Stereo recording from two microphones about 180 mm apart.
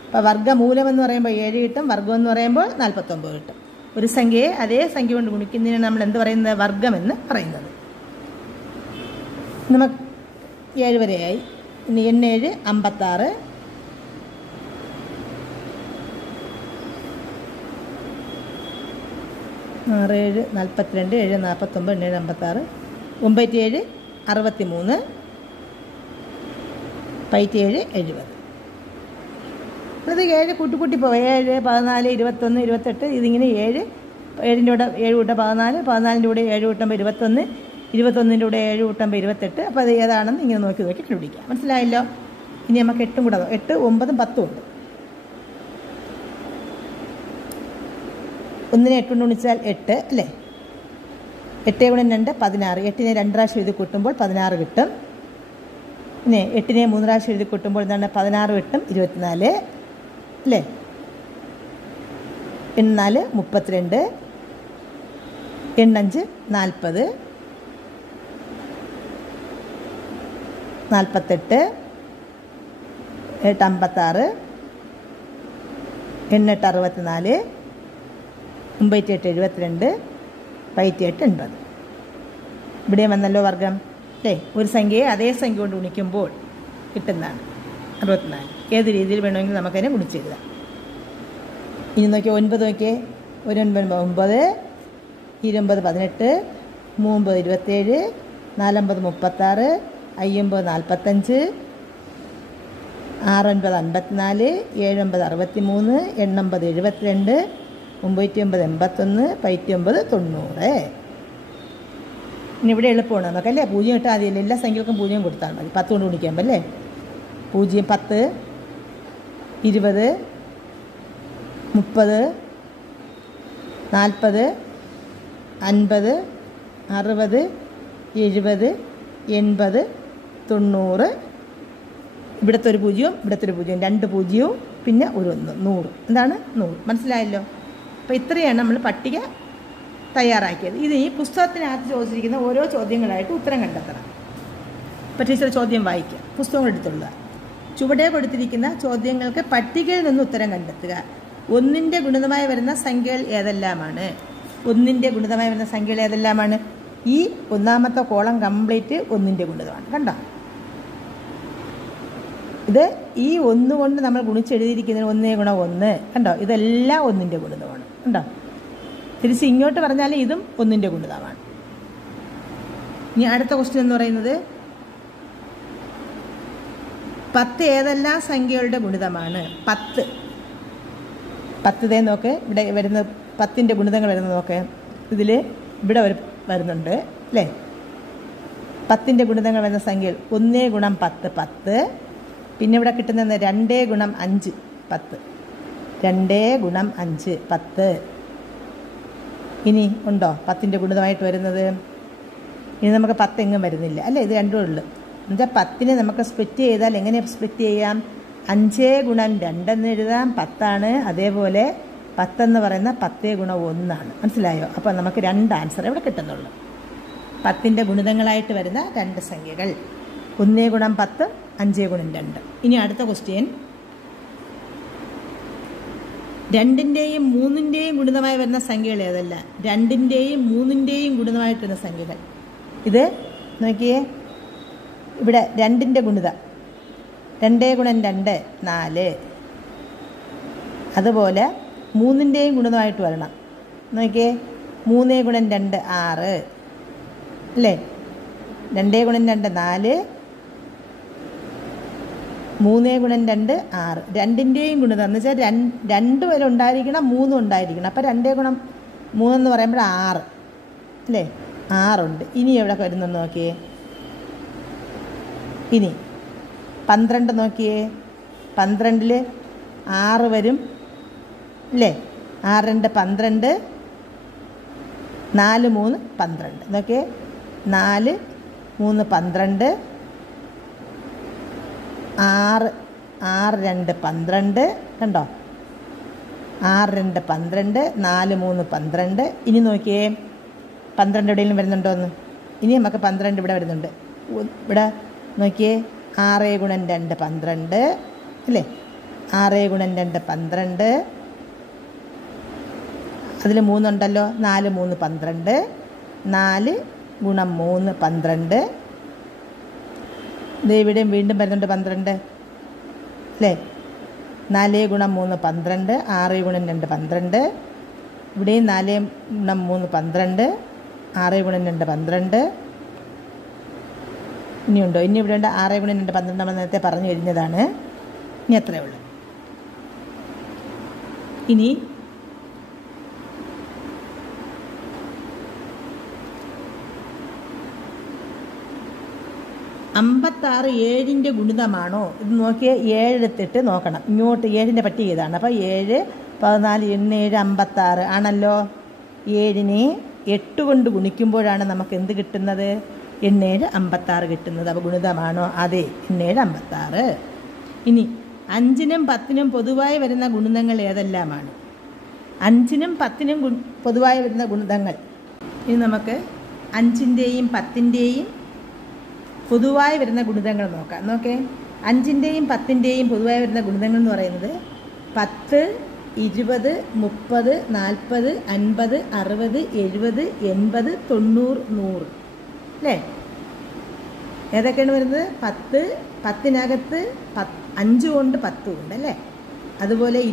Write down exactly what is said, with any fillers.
അപ്പോൾ വർഗ്ഗമൂലം എന്ന് പറയുമ്പോൾ ഏഴ് കിട്ടും, വർഗ്ഗം എന്ന് പറയുമ്പോൾ നാൽപ്പത്തൊമ്പത് കിട്ടും. ഒരു സംഖ്യയെ അതേ സംഖ്യ കൊണ്ട് ഗുണിക്കുന്നതിനാണ് നമ്മൾ എന്ത് പറയുന്നത്? വർഗ്ഗം എന്ന് പറയുന്നത്. നമുക്ക് ഏഴ് വരെയായി. ഇനി എണ്ണേഴ് അമ്പത്താറ്, ആറേഴ് നാൽപ്പത്തിരണ്ട്, ഏഴ് നാൽപ്പത്തൊമ്പത്, എണ്ണേഴ് അമ്പത്താറ്, ഒമ്പത്തേഴ് അറുപത്തി മൂന്ന്, പതിറ്റേഴ് എഴുപത്. അത് ഏഴ് കൂട്ടിക്കൂട്ടി പോവാം. ഏഴ് പതിനാല് ഇരുപത്തൊന്ന് ഇരുപത്തെട്ട് ഇതിങ്ങനെ ഏഴ് ഏഴിൻ്റെ കൂടെ ഏഴ് കൂട്ടം പതിനാല്, പതിനാലിൻ്റെ കൂടെ ഏഴ് കൂട്ടുമ്പോൾ ഇരുപത്തൊന്ന്, ഇരുപത്തൊന്നിൻ്റെ കൂടെ ഏഴ് കൂട്ടുമ്പോൾ ഇരുപത്തെട്ട്. അപ്പോൾ അത് ഏതാണെന്ന് ഇങ്ങനെ നോക്കി നോക്കി കണ്ടുപിടിക്കാം. മനസ്സിലായല്ലോ? ഇനി നമുക്ക് എട്ടും കൂടെ എട്ട് ഒമ്പതും പത്തും ഉണ്ട്. ഒന്നിനെ എട്ടുകൊണ്ട് ഗുണിച്ചാൽ എട്ട് അല്ലേ? എട്ടേ ഗുണം രണ്ട് പതിനാറ്. എട്ടിനെ രണ്ട് പ്രാവശ്യം എഴുതി കൂട്ടുമ്പോൾ പതിനാറ് കിട്ടും. പിന്നെ എട്ടിനെ മൂന്ന് പ്രാവശ്യം എഴുതി കൂട്ടുമ്പോൾ എന്താണ്? പതിനാറ് കിട്ടും, ഇരുപത്തിനാല് അല്ലേ? എണ്ണാല് മുപ്പത്തിരണ്ട്, എണ്ണഞ്ച് നാൽപ്പത്, നാൽപ്പത്തെട്ട്, എട്ട് അമ്പത്താറ്, എണ്ണെട്ട് അറുപത്തിനാല്, ഒമ്പത്തിയെട്ട് എഴുപത്തിരണ്ട്, പതിറ്റെട്ട് എൺപത്. ഇവിടെ വന്നല്ലോ വർഗ്ഗം അല്ലേ? ഒരു സംഖ്യയെ അതേ സംഖ്യ കൊണ്ട് ഗുണിക്കുമ്പോൾ കിട്ടുന്നതാണ് അറുപത്തിനാല്. ഏത് രീതിയിൽ വേണമെങ്കിലും നമുക്കതിനെ ഗുണിച്ചെഴുതാം. ഇനി നോക്കിയാൽ ഒൻപത് നോക്കിയേ. ഒരു ഒൻപത് ഒമ്പത്, ഇരുപത് പതിനെട്ട്, മൂമ്പത് ഇരുപത്തേഴ്, നാലമ്പത് മുപ്പത്താറ്, അയ്യമ്പത് നാൽപ്പത്തഞ്ച്, ആറൊൻപത് അൻപത്തിനാല്, ഏഴൊമ്പത് അറുപത്തി മൂന്ന്, എണ്ണൊമ്പത് എഴുപത്തിരണ്ട്, ഒമ്പത്തി ഒമ്പത് എൺപത്തൊന്ന്, പതിറ്റി ഒമ്പത് തൊണ്ണൂറ്. ഇനി ഇവിടെ എളുപ്പമാണ് നമുക്കല്ലേ? പൂജ്യം ഇട്ടാൽ മതിയല്ലേ? എല്ലാ സംഖ്യകൾക്കും പൂജ്യം കൊടുത്താൽ മതി. പത്ത് കൊണ്ട് ഗുണിക്കാൻ അല്ലേ? പൂജ്യം പത്ത്, ഇരുപത്, മുപ്പത്, നാൽപ്പത്, അൻപത്, അറുപത്, എഴുപത്, എൺപത്, തൊണ്ണൂറ്. ഇവിടുത്തെ ഒരു പൂജ്യവും ഇവിടുത്തെ ഒരു പൂജ്യവും, രണ്ട് പൂജ്യവും പിന്നെ ഒരു ഒന്ന്, നൂറ്. എന്താണ്? നൂറ്. മനസ്സിലായല്ലോ? അപ്പോൾ ഇത്രയാണ് നമ്മൾ പട്ടിക തയ്യാറാക്കിയത്. ഇത് ഈ പുസ്തകത്തിനകത്ത് ചോദിച്ചിരിക്കുന്ന ഓരോ ചോദ്യങ്ങളായിട്ട് ഉത്തരം കണ്ടെത്തണം. അപ്പോൾ ടീച്ചർ ചോദ്യം വായിക്കുക, പുസ്തകം എടുത്തുള്ള ചുവടെ കൊടുത്തിരിക്കുന്ന ചോദ്യങ്ങൾക്ക് പട്ടികയിൽ നിന്ന് ഉത്തരം കണ്ടെത്തുക. ഒന്നിൻ്റെ ഗുണിതമായി വരുന്ന സംഖ്യകൾ ഏതെല്ലാമാണ്? ഒന്നിൻ്റെ ഗുണിതമായി വരുന്ന സംഖ്യകൾ ഏതെല്ലാമാണ്? ഈ ഒന്നാമത്തെ കോളം കംപ്ലീറ്റ് ഒന്നിൻ്റെ ഗുണിതമാണ്. കണ്ടോ? ഇത് ഈ ഒന്ന് കൊണ്ട് നമ്മൾ ഗുണിച്ചെഴുതിയിരിക്കുന്നത് ഒന്നേ ഗുണം ഒന്ന്. കണ്ടോ? ഇതെല്ലാം ഒന്നിൻ്റെ ഗുണിതമാണ്. കണ്ടോ? തിരിച്ച് ഇങ്ങോട്ട് പറഞ്ഞാൽ ഇതും ഒന്നിൻ്റെ ഗുണിതമാണ്. ഇനി അടുത്ത ക്വസ്റ്റ്യൻ എന്ന് പറയുന്നത് പത്ത് ഏതെല്ലാം സംഖ്യകളുടെ ഗുണിതമാണ്? പത്ത് പത്ത് ദേ നോക്ക്, ഇവിടെ വരുന്ന പത്തിൻ്റെ ഗുണിതങ്ങൾ വരുന്നത് നോക്ക്. ഇതിൽ ഇവിടെ ഒരു വരുന്നുണ്ട് അല്ലേ? പത്തിൻ്റെ ഗുണിതങ്ങൾ വരുന്ന സംഖ്യകൾ ഒന്നേ ഗുണം പത്ത് പത്ത്. പിന്നെ ഇവിടെ കിട്ടുന്നത് രണ്ടേ ഗുണം അഞ്ച് പത്ത്. രണ്ടേ ഗുണം അഞ്ച് പത്ത്. ഇനി ഉണ്ടോ പത്തിൻ്റെ ഗുണിതമായിട്ട് വരുന്നത്? ഇനി നമുക്ക് പത്തെങ്ങും വരുന്നില്ല അല്ലേ, ഇത് രണ്ടും ഉള്ളു. എന്നുവെച്ചാൽ പത്തിനെ നമുക്ക് സ്പ്ലിറ്റ് ചെയ്താൽ എങ്ങനെ സ്പ്ലിറ്റ് ചെയ്യാം? അഞ്ച് ഗുണം രണ്ടെന്ന് എഴുതാം, പത്താണ്. അതേപോലെ പത്തെന്ന് പറയുന്ന പത്തേ ഗുണം ഒന്നാണ്. മനസ്സിലായോ? അപ്പോൾ നമുക്ക് രണ്ട് ആൻസർ ഇവിടെ കിട്ടുന്നുള്ളൂ. പത്തിൻ്റെ ഗുണിതങ്ങളായിട്ട് വരുന്ന രണ്ട് സംഖ്യകൾ ഒന്നേ ഗുണം പത്ത്, അഞ്ചേ ഗുണം രണ്ട്. ഇനി അടുത്ത ക്വസ്റ്റ്യൻ, രണ്ടിൻ്റെയും മൂന്നിൻ്റെയും ഗുണിതമായി വരുന്ന സംഖ്യകൾ ഏതല്ല? രണ്ടിൻ്റെയും മൂന്നിൻ്റെയും ഗുണിതമായിട്ട് വരുന്ന സംഖ്യകൾ. ഇത് നോക്കിയേ, ഇവിടെ രണ്ടിൻ്റെ ഗുണിതം രണ്ടേ ഗുണം രണ്ട് നാല്. അതുപോലെ മൂന്നിൻ്റെയും ഗുണിതമായിട്ട് വരണം. നോക്കിയേ, മൂന്നേ ഗുണം രണ്ട് ആറ് അല്ലേ, രണ്ടേ ഗുണം രണ്ട് നാല്, മൂന്നേ ഗുണം രണ്ട് ആറ്. രണ്ടിൻ്റെയും ഗുണിതം എന്ന് വെച്ചാൽ രണ്ട് രണ്ട് വരെ ഉണ്ടായിരിക്കണം, മൂന്നും ഉണ്ടായിരിക്കണം. അപ്പം രണ്ടേ ഗുണം മൂന്നെന്ന് പറയുമ്പോൾ ആറ് അല്ലേ, ആറുണ്ട്. ഇനി എവിടെ വരുന്നെന്ന് നോക്കിയേ, ഇനി പന്ത്രണ്ട് നോക്കിയേ, പന്ത്രണ്ടിൽ ആറ് വരും അല്ലേ, ആറ് രണ്ട് പന്ത്രണ്ട്, നാല് മൂന്ന് പന്ത്രണ്ട്. നോക്കിയേ, നാല് മൂന്ന് പന്ത്രണ്ട്, ആറ് ആറ് രണ്ട് പന്ത്രണ്ട്. കണ്ടോ, ആറ് രണ്ട് പന്ത്രണ്ട്, നാല് മൂന്ന് പന്ത്രണ്ട്. ഇനി നോക്കിയേ, പന്ത്രണ്ട് എവിടെയെങ്കിലും വരുന്നുണ്ടോ എന്ന്. ഇനി നമുക്ക് പന്ത്രണ്ട് ഇവിടെ വരുന്നുണ്ട്. ഇവിടെ നോക്കിയേ, ആറ് ഗുണം രണ്ട് പന്ത്രണ്ട് അല്ലേ, ആറ് ഗുണം രണ്ട് പന്ത്രണ്ട്, അതിൽ മൂന്നുണ്ടല്ലോ, നാല് മൂന്ന് പന്ത്രണ്ട്, നാല് ഗുണം മൂന്ന് പന്ത്രണ്ട്. ഇത് ഇവിടെയും വീണ്ടും വരുന്നുണ്ട് പന്ത്രണ്ട് അല്ലേ, നാല് ഗുണം മൂന്ന് പന്ത്രണ്ട്, ആറ് ഗുണം രണ്ട് പന്ത്രണ്ട്, ഇവിടെയും നാല് ഗുണം മൂന്ന് പന്ത്രണ്ട്, ആറ് ഗുണം രണ്ട് പന്ത്രണ്ട്. ഇനിയുണ്ടോ? ഇനി ഇവിടെ ഉണ്ട് ആറ് ഗുണം രണ്ട് പന്ത്രണ്ട്. നമ്മൾ നേരത്തെ പറഞ്ഞു കഴിഞ്ഞതാണ്. ഇനി എത്രയേ ഉള്ളൂ. ഇനി അമ്പത്താറ് ഏഴിൻ്റെ ഗുണിതമാണോ? ഇത് നോക്കിയാൽ ഏഴെടുത്തിട്ട് നോക്കണം. ഇങ്ങോട്ട് ഏഴിൻ്റെ പട്ടിക ഇതാണ്. അപ്പോൾ ഏഴ് പതിനാല് എണ്ണ ഏഴ് അമ്പത്താറ് ആണല്ലോ. ഏഴിനെ എട്ട് കൊണ്ട് ഗുണിക്കുമ്പോഴാണ് നമുക്ക് എന്ത് കിട്ടുന്നത്? എണ്ണേഴ് അമ്പത്താറ് കിട്ടുന്നത്. അപ്പോൾ ഗുണിതമാണോ? അതെ, എണ്ണേഴ് അമ്പത്താറ്. ഇനി അഞ്ചിനും പത്തിനും പൊതുവായി വരുന്ന ഗുണിതങ്ങൾ ഏതെല്ലാമാണ്? അഞ്ചിനും പത്തിനും പൊതുവായി വരുന്ന ഗുണിതങ്ങൾ. ഇനി നമുക്ക് അഞ്ചിൻ്റെയും പത്തിൻ്റെയും പൊതുവായി വരുന്ന ഗുണിതങ്ങൾ നോക്കാം. നോക്കേ, അഞ്ചിൻ്റെയും പത്തിൻ്റെയും പൊതുവായി വരുന്ന ഗുണിതങ്ങൾ എന്ന് പറയുന്നത് പത്ത്, ഇരുപത്, മുപ്പത്, നാൽപ്പത്, അൻപത്, അറുപത്, എഴുപത്, എൺപത്, തൊണ്ണൂറ്, നൂറ് അല്ലേ? ഏതൊക്കെയാണ് വരുന്നത്? പത്ത്, പത്തിനകത്ത് പത്ത്, അഞ്ച് കൊണ്ട് പത്തും ഉണ്ട് അല്ലേ? അതുപോലെ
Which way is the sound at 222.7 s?
40° left (ahead or behind).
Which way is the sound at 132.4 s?
30° left (ahead or behind).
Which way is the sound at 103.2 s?
25° left (ahead or behind).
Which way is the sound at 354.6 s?
20° left (ahead or behind).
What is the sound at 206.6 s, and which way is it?
A woman's voice, 15° left (ahead or behind).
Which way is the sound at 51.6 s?
20° left (ahead or behind).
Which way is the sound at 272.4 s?
15° left (ahead or behind).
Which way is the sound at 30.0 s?
20° left (ahead or behind).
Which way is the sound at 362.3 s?
15° left (ahead or behind).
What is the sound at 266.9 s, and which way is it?
A woman's voice, 15° left (ahead or behind).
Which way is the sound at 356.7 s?
25° left (ahead or behind).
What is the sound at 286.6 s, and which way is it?
A woman's voice, 15° left (ahead or behind).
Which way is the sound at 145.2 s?
5° left (ahead or behind).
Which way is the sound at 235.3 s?
15° left (ahead or behind).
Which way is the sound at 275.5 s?
20° left (ahead or behind).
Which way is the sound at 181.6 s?
20° left (ahead or behind).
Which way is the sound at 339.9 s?
30° left (ahead or behind).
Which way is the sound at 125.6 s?
25° left (ahead or behind).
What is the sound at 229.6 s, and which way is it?
A woman's voice, 40° left (ahead or behind).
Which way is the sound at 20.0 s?
30° left (ahead or behind).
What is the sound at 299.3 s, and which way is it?
A woman's voice, 20° left (ahead or behind).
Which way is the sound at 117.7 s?
25° left (ahead or behind).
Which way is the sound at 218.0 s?
30° left (ahead or behind).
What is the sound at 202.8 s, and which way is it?
A woman's voice, 15° left (ahead or behind).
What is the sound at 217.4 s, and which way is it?
A woman's voice, 15° left (ahead or behind).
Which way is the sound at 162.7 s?
15° left (ahead or behind).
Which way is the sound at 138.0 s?
Centre (ahead or behind).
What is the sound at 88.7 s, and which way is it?
A woman's voice, 10° left (ahead or behind).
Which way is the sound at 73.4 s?
15° left (ahead or behind).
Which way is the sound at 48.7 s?
15° left (ahead or behind).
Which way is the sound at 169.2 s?
10° left (ahead or behind).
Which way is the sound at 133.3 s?
20° left (ahead or behind).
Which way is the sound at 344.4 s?
15° left (ahead or behind).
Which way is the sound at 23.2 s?
30° left (ahead or behind).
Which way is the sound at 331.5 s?
35° left (ahead or behind).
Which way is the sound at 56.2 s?
10° left (ahead or behind).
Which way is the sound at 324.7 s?
20° left (ahead or behind).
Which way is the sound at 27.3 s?
30° left (ahead or behind).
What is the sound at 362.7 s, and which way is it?
A woman's voice, 5° left (ahead or behind).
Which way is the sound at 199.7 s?
20° left (ahead or behind).